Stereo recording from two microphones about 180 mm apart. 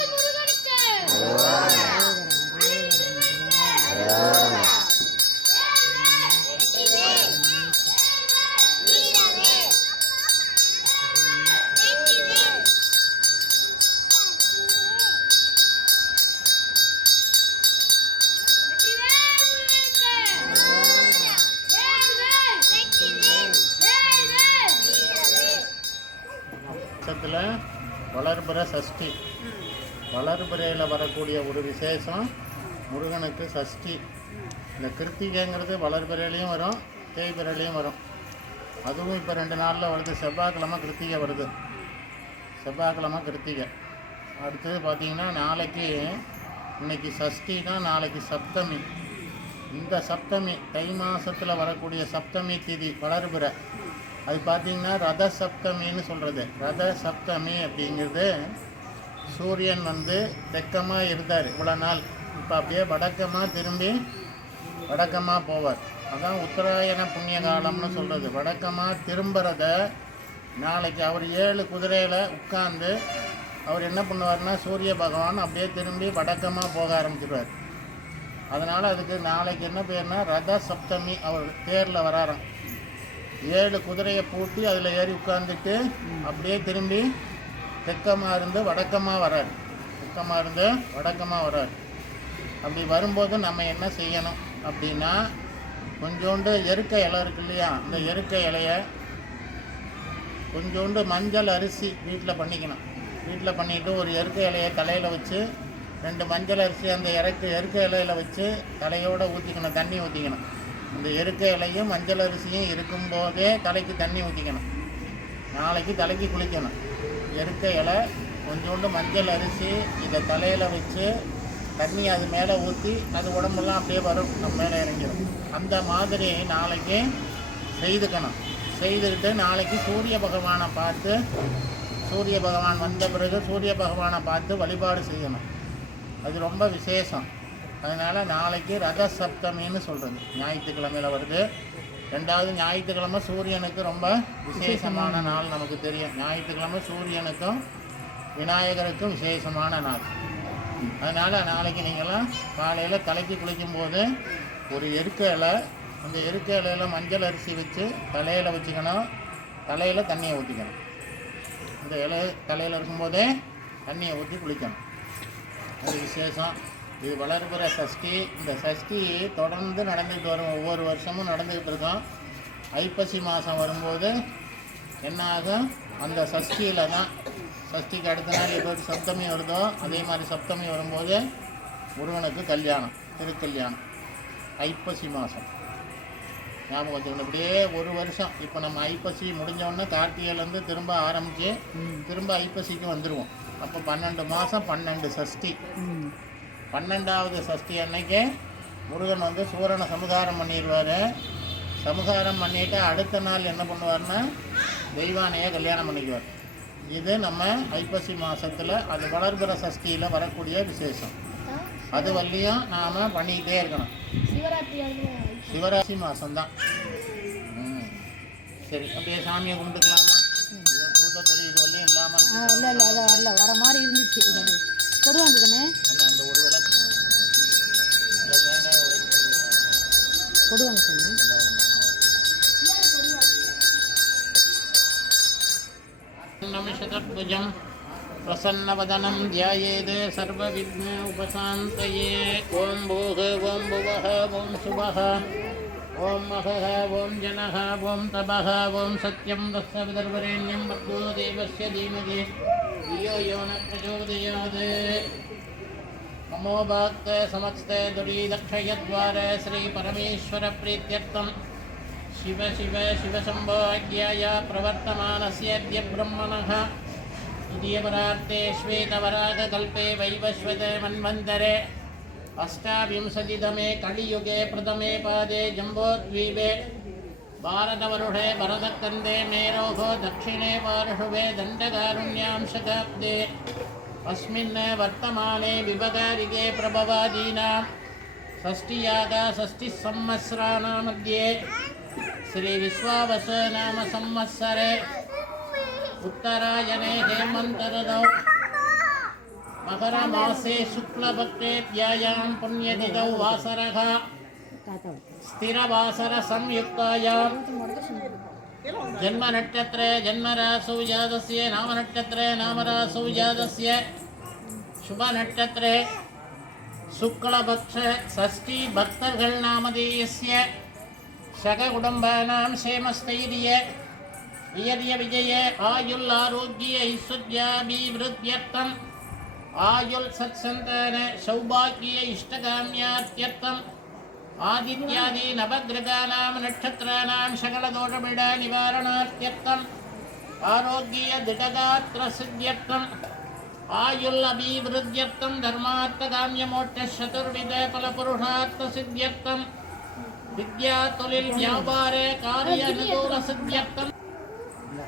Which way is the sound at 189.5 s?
20° right (ahead or behind).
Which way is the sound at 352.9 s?
5° right (ahead or behind).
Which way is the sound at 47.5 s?
20° right (ahead or behind).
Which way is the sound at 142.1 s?
15° right (ahead or behind).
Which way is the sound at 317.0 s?
15° right (ahead or behind).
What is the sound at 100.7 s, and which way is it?
A man's voice, 15° right (ahead or behind).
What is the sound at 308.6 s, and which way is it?
Music, 15° right (ahead or behind).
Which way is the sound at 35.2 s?
15° right (ahead or behind).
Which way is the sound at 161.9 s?
20° right (ahead or behind).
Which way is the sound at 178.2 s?
65° right (ahead or behind).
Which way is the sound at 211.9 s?
20° right (ahead or behind).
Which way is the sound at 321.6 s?
20° right (ahead or behind).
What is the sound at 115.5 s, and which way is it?
A man's voice, 15° right (ahead or behind).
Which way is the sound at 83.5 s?
20° right (ahead or behind).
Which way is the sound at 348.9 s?
5° right (ahead or behind).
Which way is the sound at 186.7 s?
20° right (ahead or behind).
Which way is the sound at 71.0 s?
15° right (ahead or behind).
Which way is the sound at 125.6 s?
15° right (ahead or behind).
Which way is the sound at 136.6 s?
15° right (ahead or behind).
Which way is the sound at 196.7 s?
15° right (ahead or behind).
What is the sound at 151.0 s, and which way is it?
Speech, 15° right (ahead or behind).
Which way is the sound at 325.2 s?
15° right (ahead or behind).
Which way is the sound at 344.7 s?
5° right (ahead or behind).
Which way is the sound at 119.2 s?
15° right (ahead or behind).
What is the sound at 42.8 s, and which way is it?
A man's voice, 20° right (ahead or behind).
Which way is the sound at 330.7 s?
40° right (ahead or behind).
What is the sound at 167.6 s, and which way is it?
Speech, 15° right (ahead or behind).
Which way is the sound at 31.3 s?
15° right (ahead or behind).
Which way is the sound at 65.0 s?
20° right (ahead or behind).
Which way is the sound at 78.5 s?
15° right (ahead or behind).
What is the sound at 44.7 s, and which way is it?
A man's voice, 20° right (ahead or behind).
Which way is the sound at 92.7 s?
20° right (ahead or behind).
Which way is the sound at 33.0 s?
20° right (ahead or behind).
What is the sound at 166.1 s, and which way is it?
Speech, 20° right (ahead or behind).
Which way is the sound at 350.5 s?
5° right (ahead or behind).